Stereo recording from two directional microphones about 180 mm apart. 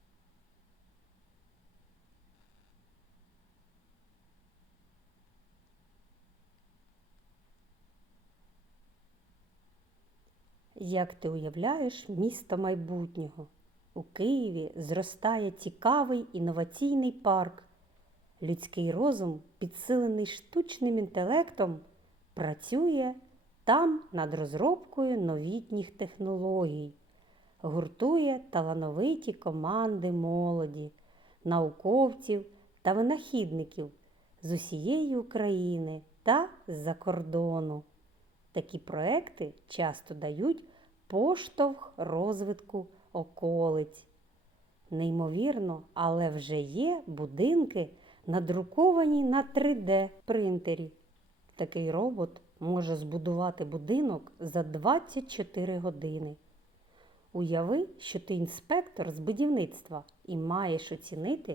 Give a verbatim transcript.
Як ти уявляєш місто майбутнього? У Києві зростає цікавий інноваційний парк. Людський розум, підсилений штучним інтелектом, працює там над розробкою новітніх технологій. Гуртує талановиті команди молоді, науковців та винахідників з усієї України та з-за кордону. Такі проекти часто дають поштовх розвитку околиць. Неймовірно, але вже є будинки, надруковані на три де принтері. Такий робот може збудувати будинок за двадцять чотири години. Уяви, що ти інспектор з будівництва і маєш оцінити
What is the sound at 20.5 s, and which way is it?
Speech, 25° right (ahead or behind).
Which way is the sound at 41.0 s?
25° right (ahead or behind).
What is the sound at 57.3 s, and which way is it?
A woman's voice, 25° right (ahead or behind).